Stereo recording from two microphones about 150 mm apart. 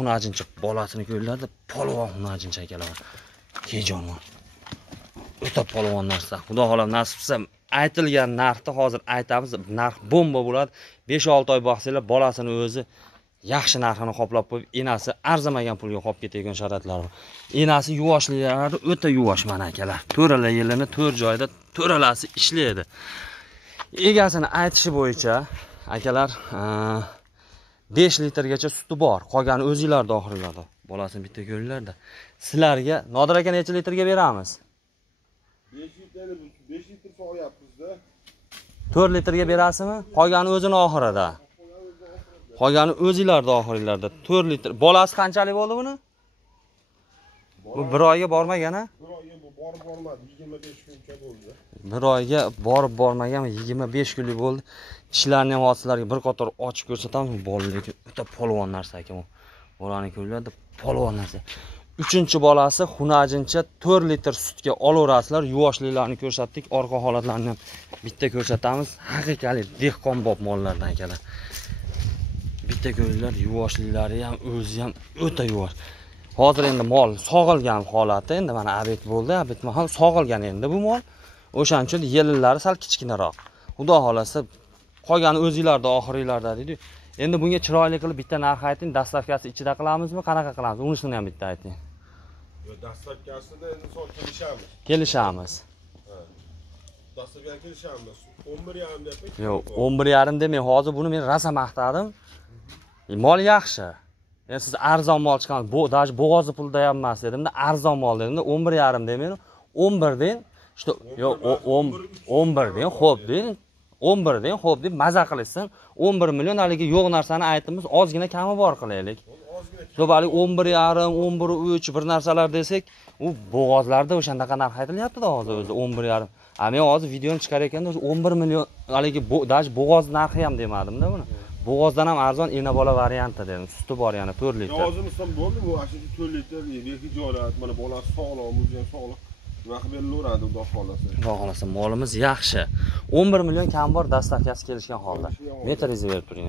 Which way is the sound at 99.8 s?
5° left (ahead or behind).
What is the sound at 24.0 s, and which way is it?
Speech, 5° right (ahead or behind).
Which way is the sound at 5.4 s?
Centre (ahead or behind).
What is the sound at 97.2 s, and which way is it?
Speech, 30° left (ahead or behind).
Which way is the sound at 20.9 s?
5° right (ahead or behind).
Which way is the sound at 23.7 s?
10° left (ahead or behind).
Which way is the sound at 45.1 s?
15° left (ahead or behind).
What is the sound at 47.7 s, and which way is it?
Speech, 5° left (ahead or behind).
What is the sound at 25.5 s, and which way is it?
Speech, 5° right (ahead or behind).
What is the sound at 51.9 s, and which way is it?
Speech, centre (ahead or behind).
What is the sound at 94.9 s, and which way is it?
Speech, 10° left (ahead or behind).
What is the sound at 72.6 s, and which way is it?
Speech, centre (ahead or behind).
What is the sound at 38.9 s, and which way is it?
A man's voice, 15° left (ahead or behind).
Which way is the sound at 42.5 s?
Centre (ahead or behind).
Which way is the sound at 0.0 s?
Centre (ahead or behind).